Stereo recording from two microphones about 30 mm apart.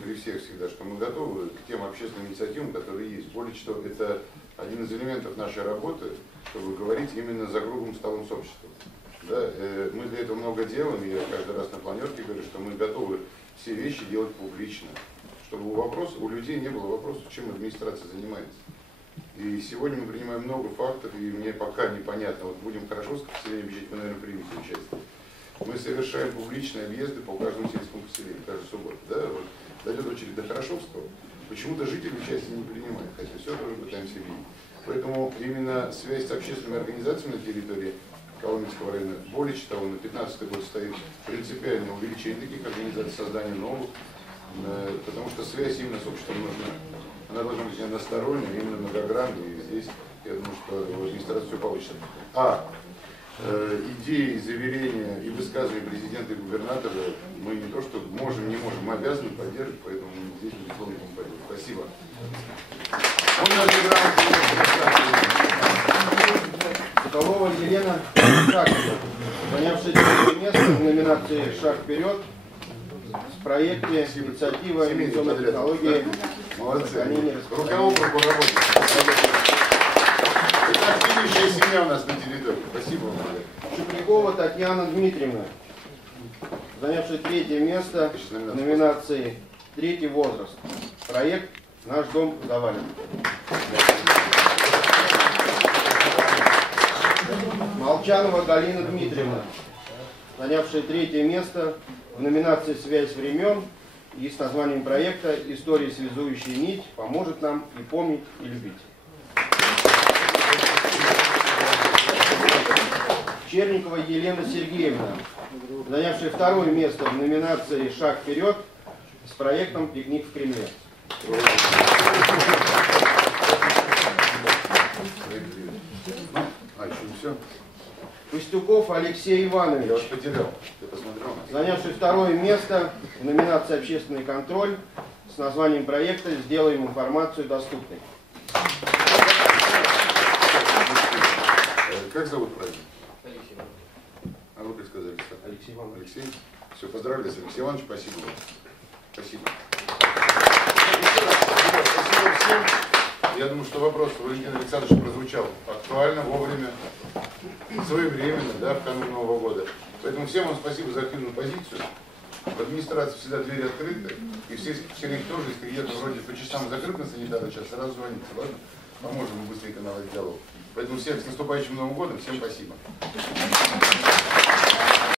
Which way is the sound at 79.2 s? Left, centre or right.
Centre.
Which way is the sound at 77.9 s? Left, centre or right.
Right.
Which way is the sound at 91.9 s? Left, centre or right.
Left.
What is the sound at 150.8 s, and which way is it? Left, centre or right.
Applause, right.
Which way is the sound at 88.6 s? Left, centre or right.
Centre.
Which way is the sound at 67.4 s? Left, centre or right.
Centre.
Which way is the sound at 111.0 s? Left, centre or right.
Centre.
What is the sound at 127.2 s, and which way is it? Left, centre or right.
Speech, centre.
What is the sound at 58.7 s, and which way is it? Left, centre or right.
A man's voice, centre.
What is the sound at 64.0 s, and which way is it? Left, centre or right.
Speech, centre.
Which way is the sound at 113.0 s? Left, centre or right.
Centre.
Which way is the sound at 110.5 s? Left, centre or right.
Right.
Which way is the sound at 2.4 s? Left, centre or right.
Centre.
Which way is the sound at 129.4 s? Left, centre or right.
Centre.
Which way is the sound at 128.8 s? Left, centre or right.
Left.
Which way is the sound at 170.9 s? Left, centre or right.
Centre.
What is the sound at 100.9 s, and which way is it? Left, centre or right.
A man's voice, centre.